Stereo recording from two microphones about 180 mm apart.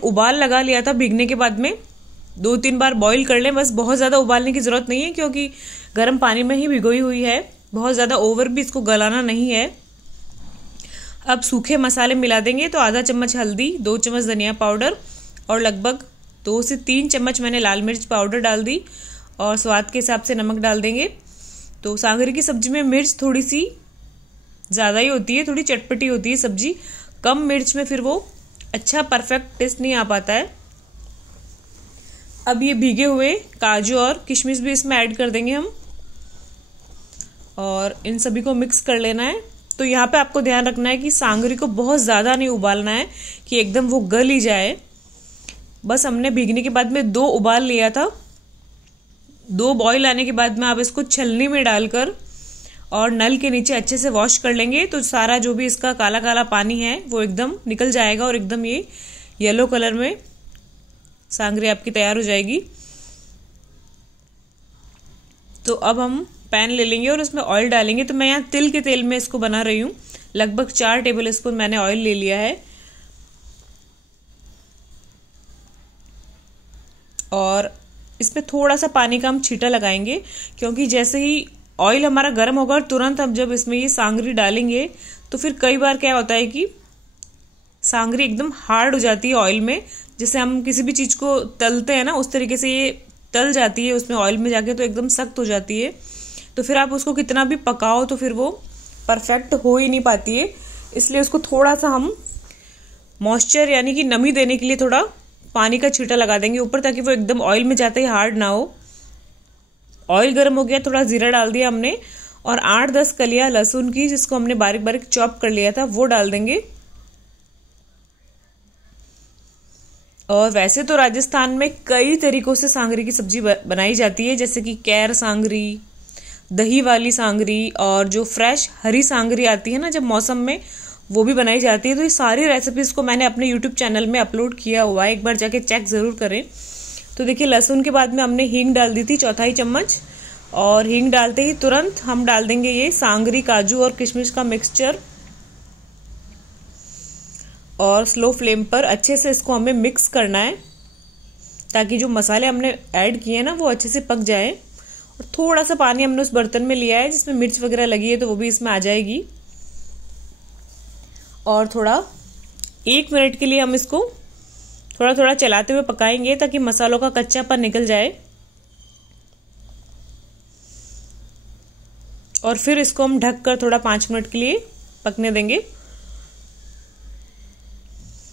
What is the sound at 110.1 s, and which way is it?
A woman's voice, 5° right (ahead or behind).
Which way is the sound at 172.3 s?
5° right (ahead or behind).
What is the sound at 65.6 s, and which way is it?
Speech, 5° right (ahead or behind).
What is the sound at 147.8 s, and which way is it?
Speech, 10° right (ahead or behind).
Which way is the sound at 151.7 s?
10° right (ahead or behind).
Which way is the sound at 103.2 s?
Centre (ahead or behind).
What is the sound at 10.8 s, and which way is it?
A man's voice, 5° right (ahead or behind).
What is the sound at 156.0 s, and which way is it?
Speech, 10° right (ahead or behind).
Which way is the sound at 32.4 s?
10° right (ahead or behind).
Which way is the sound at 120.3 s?
5° right (ahead or behind).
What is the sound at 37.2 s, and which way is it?
Speech, 5° right (ahead or behind).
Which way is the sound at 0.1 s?
5° right (ahead or behind).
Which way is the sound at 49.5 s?
5° right (ahead or behind).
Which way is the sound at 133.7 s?
5° right (ahead or behind).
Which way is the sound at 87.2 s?
5° right (ahead or behind).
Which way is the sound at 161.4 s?
15° right (ahead or behind).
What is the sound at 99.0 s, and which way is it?
Speech, 15° right (ahead or behind).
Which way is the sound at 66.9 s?
5° right (ahead or behind).